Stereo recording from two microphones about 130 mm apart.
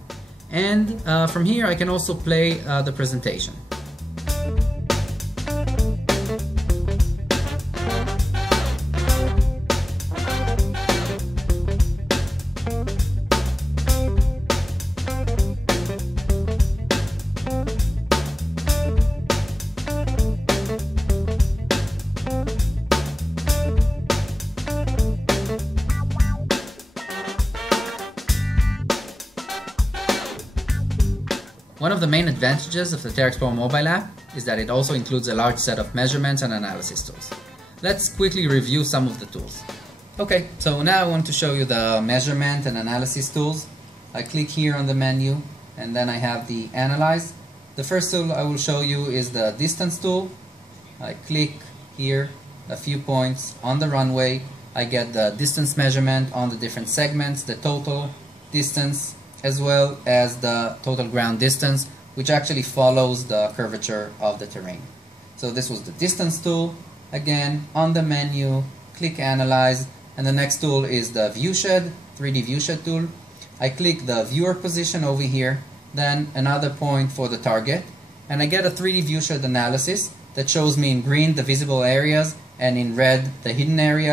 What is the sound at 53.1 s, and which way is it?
Speech, 10° left (ahead or behind).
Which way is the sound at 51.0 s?
20° right (ahead or behind).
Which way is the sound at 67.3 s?
20° right (ahead or behind).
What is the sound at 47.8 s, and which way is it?
Speech, 10° left (ahead or behind).